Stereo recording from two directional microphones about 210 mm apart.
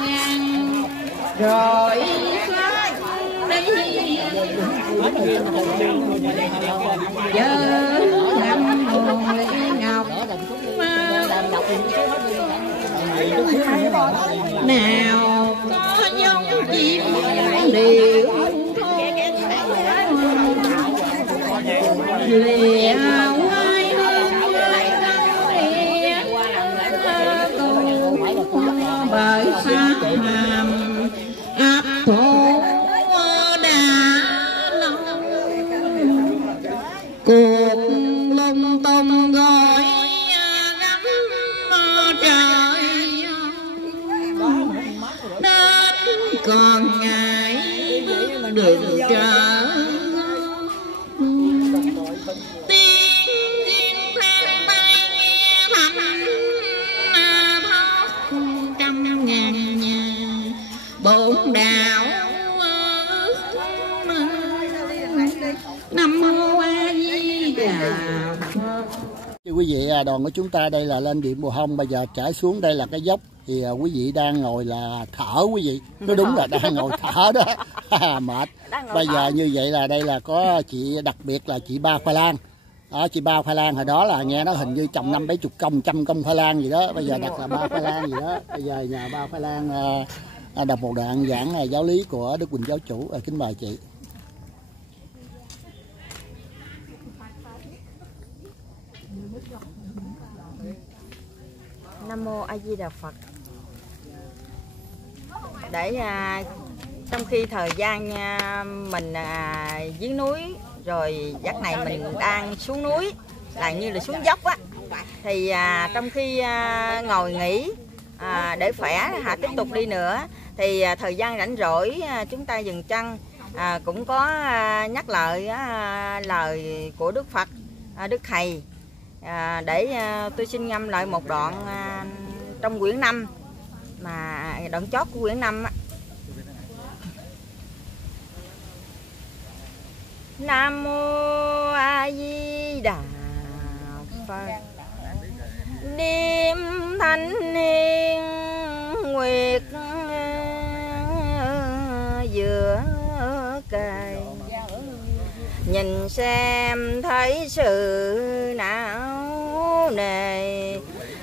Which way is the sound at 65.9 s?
50° right (ahead or behind).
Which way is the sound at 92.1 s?
25° right (ahead or behind).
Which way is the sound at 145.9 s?
Centre (ahead or behind).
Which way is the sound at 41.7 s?
55° right (ahead or behind).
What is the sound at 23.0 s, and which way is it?
Music, 45° right (ahead or behind).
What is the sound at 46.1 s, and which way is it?
Music, 55° right (ahead or behind).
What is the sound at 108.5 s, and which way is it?
Music, centre (ahead or behind).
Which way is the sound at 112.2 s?
Centre (ahead or behind).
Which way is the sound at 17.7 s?
55° right (ahead or behind).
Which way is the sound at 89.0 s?
Centre (ahead or behind).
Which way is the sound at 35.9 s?
45° right (ahead or behind).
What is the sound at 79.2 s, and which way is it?
Speech, 25° right (ahead or behind).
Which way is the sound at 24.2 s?
35° right (ahead or behind).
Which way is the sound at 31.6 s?
45° right (ahead or behind).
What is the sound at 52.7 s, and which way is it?
Yodeling, 55° right (ahead or behind).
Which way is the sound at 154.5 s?
15° right (ahead or behind).